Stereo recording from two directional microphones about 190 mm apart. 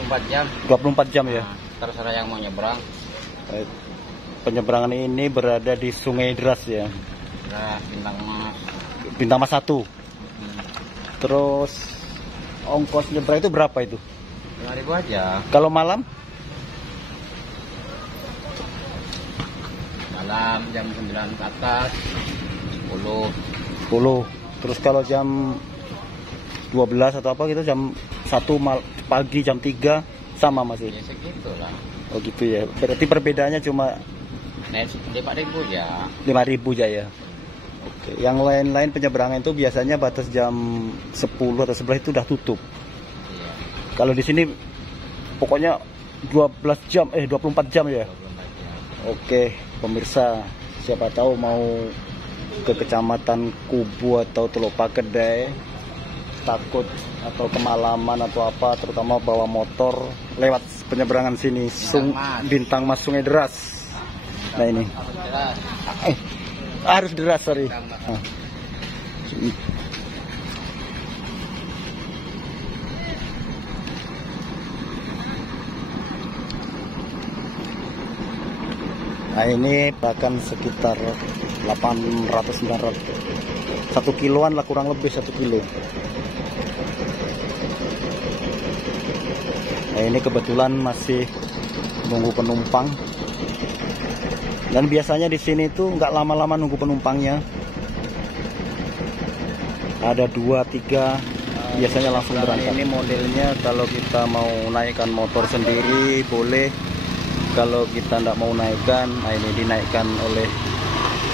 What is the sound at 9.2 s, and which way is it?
A man's voice, 5° left (ahead or behind).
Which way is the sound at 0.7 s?
10° left (ahead or behind).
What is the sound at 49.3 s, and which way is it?
Speech, 15° left (ahead or behind).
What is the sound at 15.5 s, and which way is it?
A man's voice, 5° left (ahead or behind).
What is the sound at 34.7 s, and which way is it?
Speech, 30° right (ahead or behind).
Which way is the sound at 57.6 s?
20° left (ahead or behind).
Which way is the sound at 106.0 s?
15° left (ahead or behind).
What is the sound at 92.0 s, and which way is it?
Speech, 25° left (ahead or behind).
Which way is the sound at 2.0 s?
25° right (ahead or behind).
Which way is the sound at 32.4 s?
10° left (ahead or behind).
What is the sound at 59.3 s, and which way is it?
Speech, 10° left (ahead or behind).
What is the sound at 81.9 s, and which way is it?
Speech, 15° left (ahead or behind).